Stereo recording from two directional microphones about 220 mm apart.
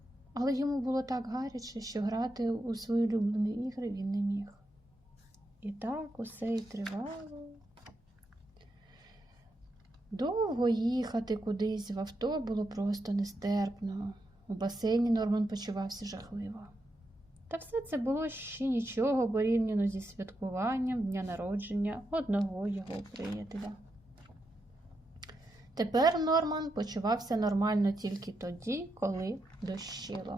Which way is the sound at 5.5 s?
10° right (ahead or behind).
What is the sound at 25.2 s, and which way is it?
Speech, 20° right (ahead or behind).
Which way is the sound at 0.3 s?
15° right (ahead or behind).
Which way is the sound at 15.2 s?
20° right (ahead or behind).